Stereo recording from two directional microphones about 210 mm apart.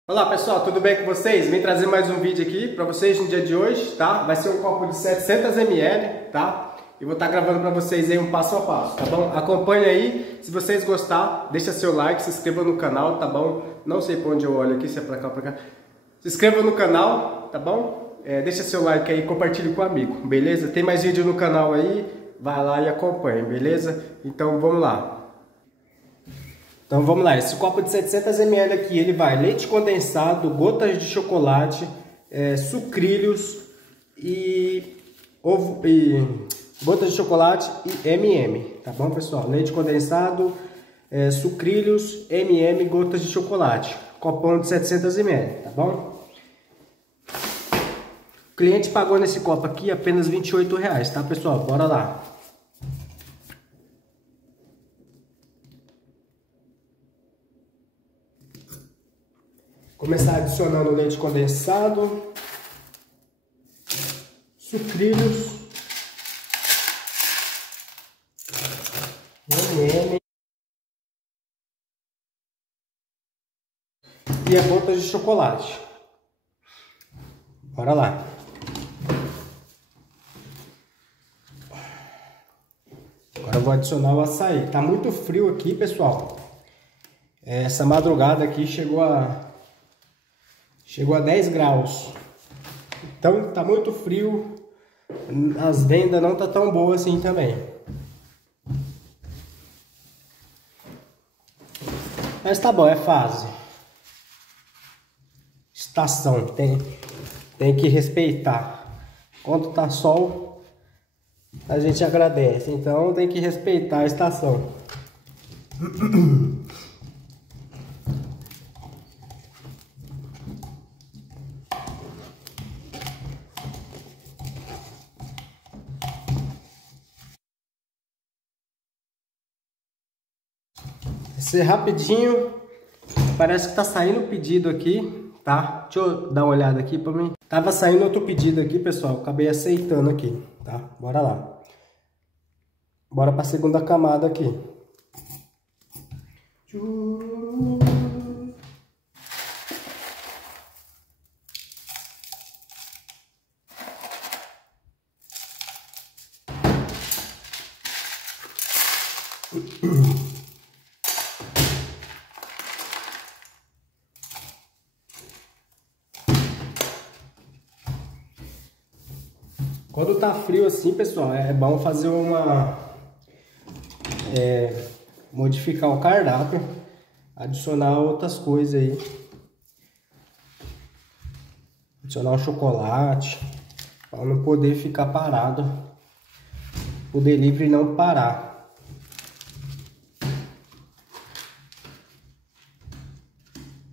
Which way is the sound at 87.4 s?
20° right (ahead or behind).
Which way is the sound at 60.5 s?
40° left (ahead or behind).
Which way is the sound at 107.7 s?
25° left (ahead or behind).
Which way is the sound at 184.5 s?
15° right (ahead or behind).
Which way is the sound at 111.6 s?
30° left (ahead or behind).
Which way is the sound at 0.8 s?
5° left (ahead or behind).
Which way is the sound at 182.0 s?
20° right (ahead or behind).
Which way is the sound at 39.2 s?
15° left (ahead or behind).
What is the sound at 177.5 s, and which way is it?
A man's voice, 25° right (ahead or behind).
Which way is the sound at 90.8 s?
35° right (ahead or behind).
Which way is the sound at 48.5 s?
20° left (ahead or behind).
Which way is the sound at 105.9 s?
20° right (ahead or behind).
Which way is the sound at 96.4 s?
25° right (ahead or behind).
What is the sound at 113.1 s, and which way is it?
Speech, 5° left (ahead or behind).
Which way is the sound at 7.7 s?
Centre (ahead or behind).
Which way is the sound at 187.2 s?
20° right (ahead or behind).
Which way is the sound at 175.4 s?
20° right (ahead or behind).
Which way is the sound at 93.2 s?
25° right (ahead or behind).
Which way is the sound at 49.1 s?
5° left (ahead or behind).